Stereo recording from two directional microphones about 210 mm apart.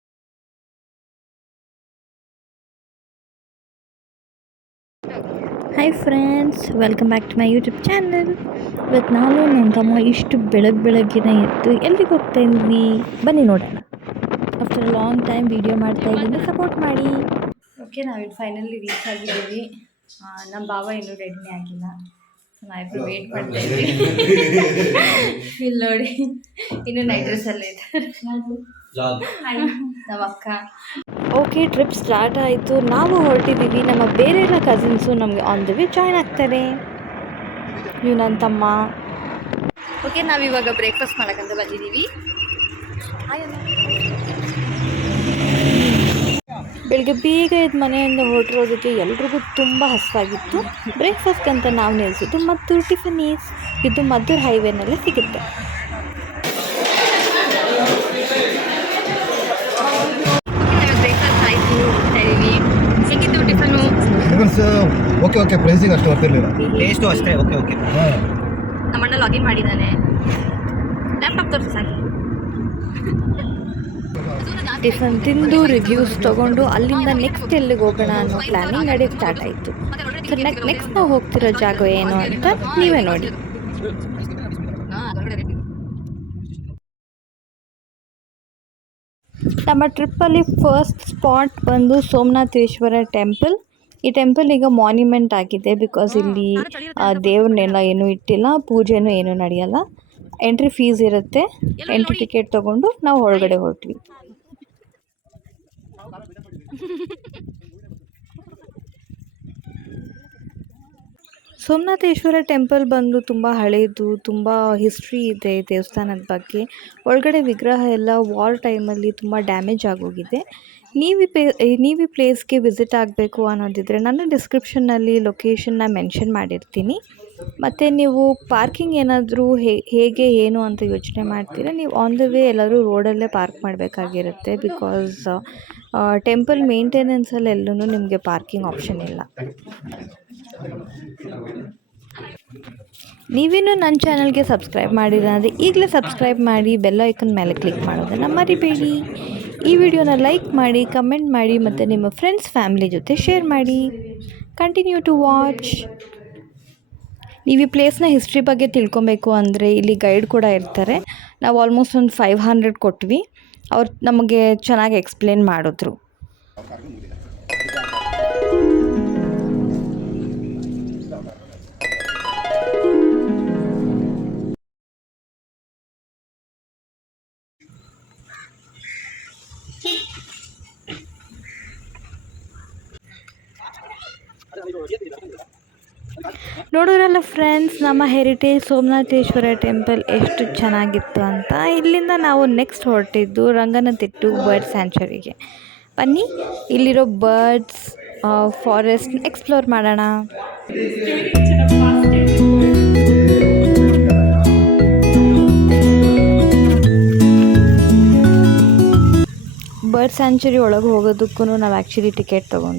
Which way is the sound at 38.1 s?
30° right (ahead or behind).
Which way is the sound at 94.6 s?
30° right (ahead or behind).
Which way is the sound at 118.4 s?
40° right (ahead or behind).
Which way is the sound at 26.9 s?
10° right (ahead or behind).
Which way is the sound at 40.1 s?
10° right (ahead or behind).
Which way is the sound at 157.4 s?
45° right (ahead or behind).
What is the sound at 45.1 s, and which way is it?
Vehicle, 35° right (ahead or behind).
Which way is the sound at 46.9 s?
30° right (ahead or behind).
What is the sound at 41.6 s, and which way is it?
Speech, 20° right (ahead or behind).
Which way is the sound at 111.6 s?
45° right (ahead or behind).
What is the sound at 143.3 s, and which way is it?
A woman's voice, 45° right (ahead or behind).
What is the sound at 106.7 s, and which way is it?
Goat, centre (ahead or behind).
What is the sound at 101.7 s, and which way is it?
Speech, centre (ahead or behind).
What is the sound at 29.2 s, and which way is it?
A woman's voice, 15° right (ahead or behind).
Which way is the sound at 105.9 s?
5° left (ahead or behind).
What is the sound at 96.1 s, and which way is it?
Speech, 15° left (ahead or behind).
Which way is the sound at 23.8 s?
5° right (ahead or behind).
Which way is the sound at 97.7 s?
35° right (ahead or behind).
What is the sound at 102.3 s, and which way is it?
Speech, 30° right (ahead or behind).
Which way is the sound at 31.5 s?
25° right (ahead or behind).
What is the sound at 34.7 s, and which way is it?
A woman's voice, 30° right (ahead or behind).